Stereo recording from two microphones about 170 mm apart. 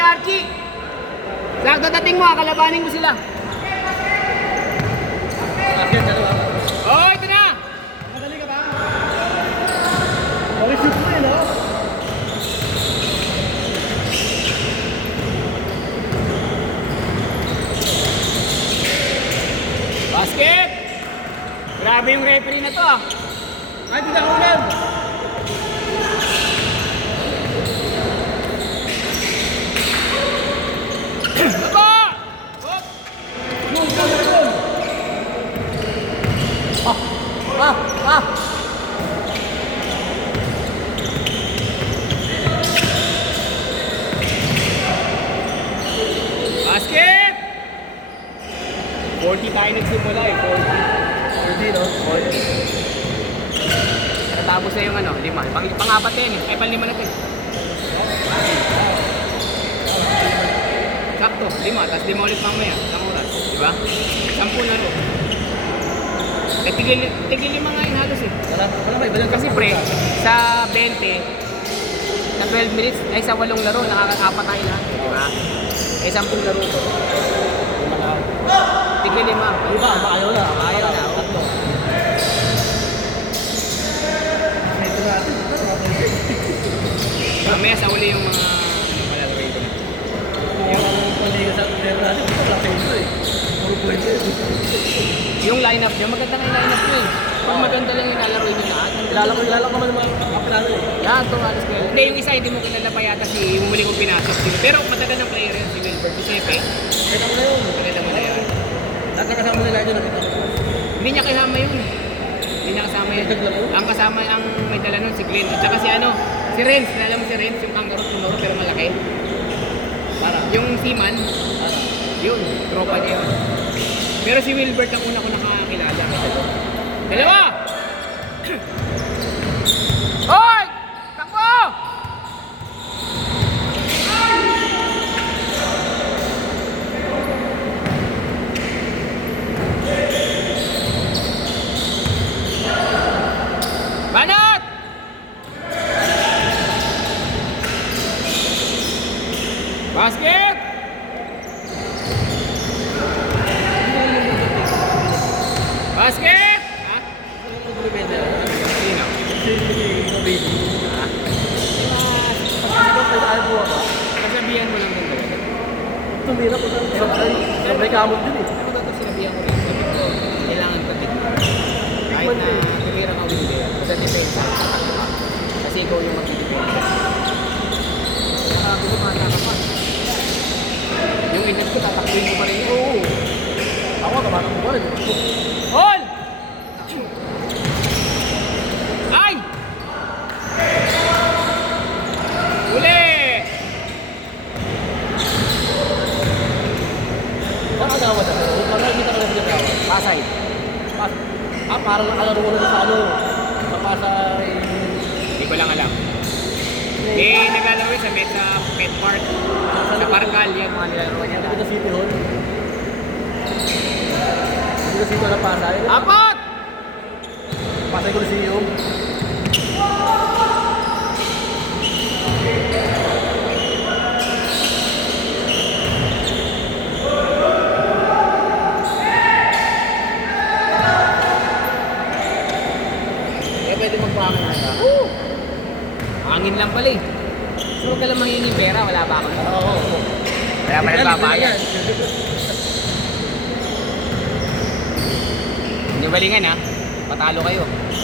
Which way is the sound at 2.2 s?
15° left (ahead or behind).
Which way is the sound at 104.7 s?
50° right (ahead or behind).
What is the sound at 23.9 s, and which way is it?
Speech, 70° right (ahead or behind).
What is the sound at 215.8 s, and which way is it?
A man's voice, 35° left (ahead or behind).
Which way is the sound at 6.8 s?
55° right (ahead or behind).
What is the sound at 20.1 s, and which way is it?
Music, 40° left (ahead or behind).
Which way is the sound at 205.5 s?
40° right (ahead or behind).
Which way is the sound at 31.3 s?
45° right (ahead or behind).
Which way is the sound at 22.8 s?
35° left (ahead or behind).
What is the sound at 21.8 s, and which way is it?
Speech, 40° left (ahead or behind).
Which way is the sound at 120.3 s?
55° right (ahead or behind).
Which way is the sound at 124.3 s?
50° right (ahead or behind).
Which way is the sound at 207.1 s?
50° right (ahead or behind).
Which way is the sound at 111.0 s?
50° right (ahead or behind).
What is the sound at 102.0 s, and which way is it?
Speech, 45° right (ahead or behind).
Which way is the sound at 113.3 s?
50° right (ahead or behind).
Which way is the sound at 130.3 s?
15° right (ahead or behind).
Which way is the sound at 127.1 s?
55° right (ahead or behind).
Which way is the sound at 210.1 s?
50° right (ahead or behind).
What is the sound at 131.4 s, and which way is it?
Basketball bounce, centre (ahead or behind).